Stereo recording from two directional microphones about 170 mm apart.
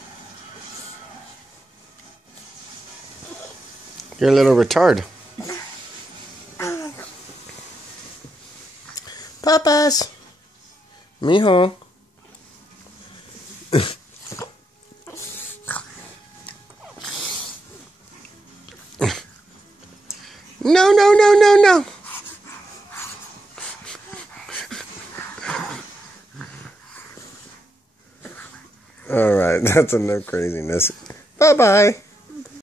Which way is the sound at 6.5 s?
15° left (ahead or behind).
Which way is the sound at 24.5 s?
5° left (ahead or behind).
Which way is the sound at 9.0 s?
25° left (ahead or behind).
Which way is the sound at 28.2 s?
10° left (ahead or behind).